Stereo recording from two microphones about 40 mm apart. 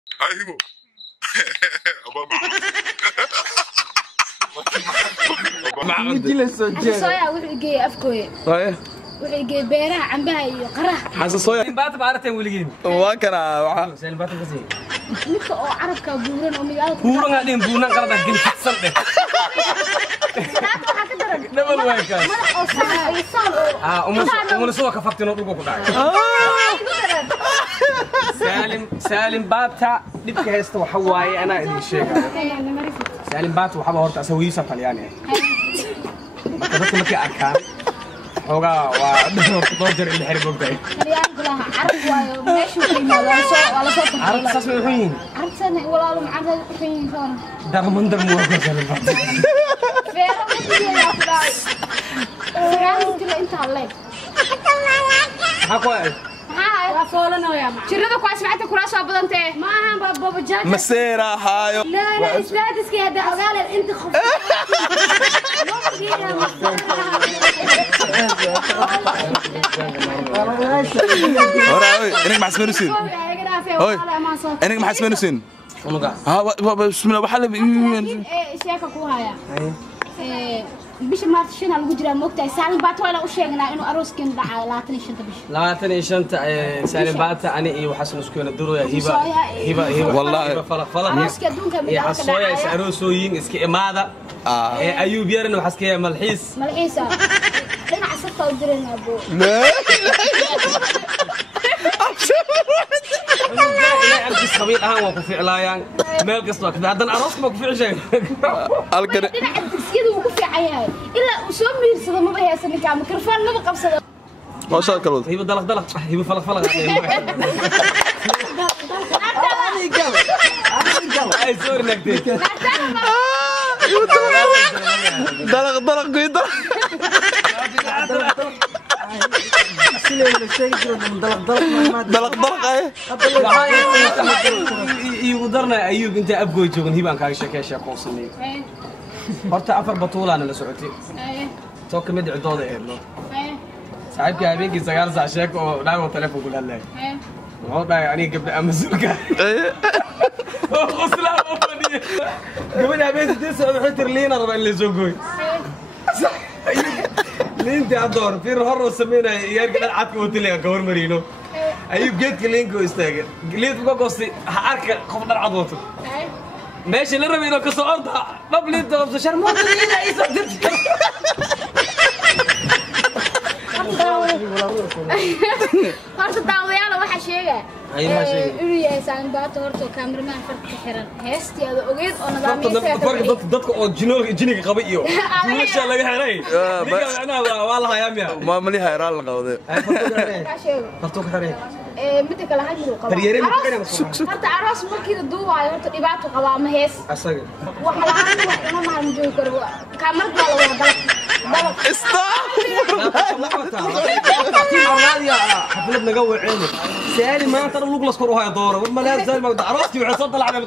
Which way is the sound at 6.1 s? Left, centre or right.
Right.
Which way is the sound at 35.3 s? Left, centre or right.
Right.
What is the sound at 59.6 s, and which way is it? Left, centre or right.
Speech, right.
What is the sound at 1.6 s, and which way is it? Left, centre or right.
Speech, centre.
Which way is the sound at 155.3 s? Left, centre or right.
Centre.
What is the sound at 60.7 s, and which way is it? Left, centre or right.
A woman's voice, centre.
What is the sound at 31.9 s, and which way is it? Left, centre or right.
Speech, centre.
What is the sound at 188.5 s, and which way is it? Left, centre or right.
A man's voice, centre.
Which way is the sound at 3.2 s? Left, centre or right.
Centre.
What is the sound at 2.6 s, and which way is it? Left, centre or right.
Speech, centre.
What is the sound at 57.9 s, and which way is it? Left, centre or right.
A woman's voice, centre.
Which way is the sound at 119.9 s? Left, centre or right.
Centre.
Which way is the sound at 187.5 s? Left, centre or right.
Centre.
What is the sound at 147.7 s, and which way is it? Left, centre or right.
A man's voice, centre.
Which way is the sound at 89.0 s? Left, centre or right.
Centre.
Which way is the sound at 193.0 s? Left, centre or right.
Centre.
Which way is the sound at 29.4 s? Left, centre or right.
Right.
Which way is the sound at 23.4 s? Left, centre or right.
Centre.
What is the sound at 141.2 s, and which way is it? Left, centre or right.
A man's voice, centre.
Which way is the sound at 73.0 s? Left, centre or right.
Right.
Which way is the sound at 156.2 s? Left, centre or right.
Centre.